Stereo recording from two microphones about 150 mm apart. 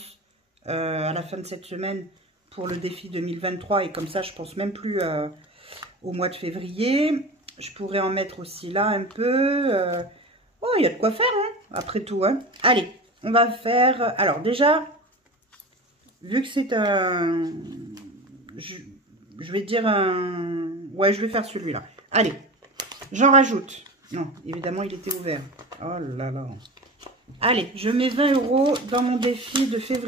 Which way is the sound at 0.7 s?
45° right (ahead or behind).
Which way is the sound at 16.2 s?
35° right (ahead or behind).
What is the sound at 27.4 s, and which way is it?
Speech, 40° right (ahead or behind).